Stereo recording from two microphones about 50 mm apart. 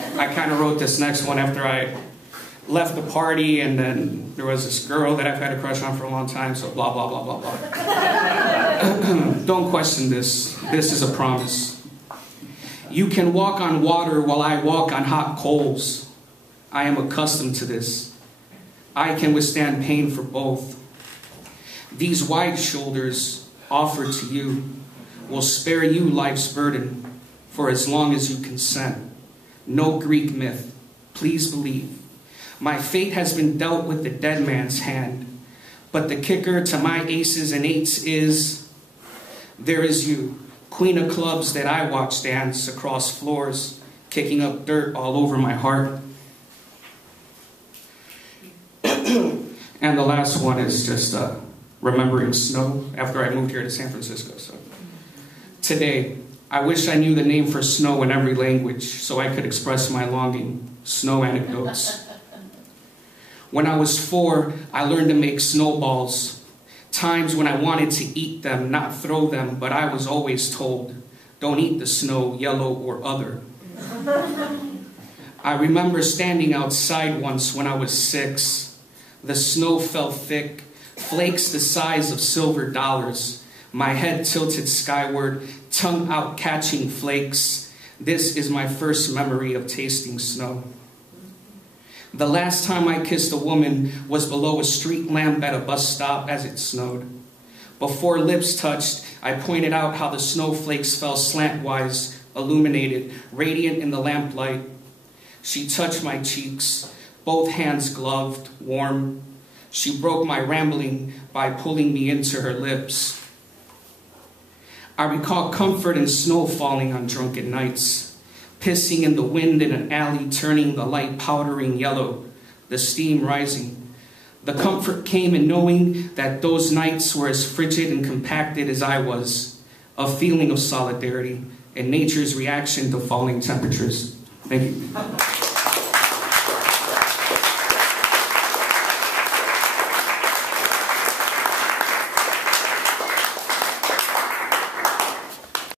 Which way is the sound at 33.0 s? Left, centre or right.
Centre.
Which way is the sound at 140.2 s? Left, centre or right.
Right.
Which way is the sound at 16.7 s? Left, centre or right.
Centre.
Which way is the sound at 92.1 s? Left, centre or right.
Centre.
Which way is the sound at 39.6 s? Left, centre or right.
Centre.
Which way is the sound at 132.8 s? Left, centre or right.
Left.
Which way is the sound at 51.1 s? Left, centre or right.
Centre.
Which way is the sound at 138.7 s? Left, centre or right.
Right.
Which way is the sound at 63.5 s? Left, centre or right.
Centre.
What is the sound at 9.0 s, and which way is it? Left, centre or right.
A man's voice, left.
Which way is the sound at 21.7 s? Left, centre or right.
Centre.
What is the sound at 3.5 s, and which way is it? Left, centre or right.
A man's voice, centre.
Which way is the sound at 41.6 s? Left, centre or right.
Centre.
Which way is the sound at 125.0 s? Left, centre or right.
Centre.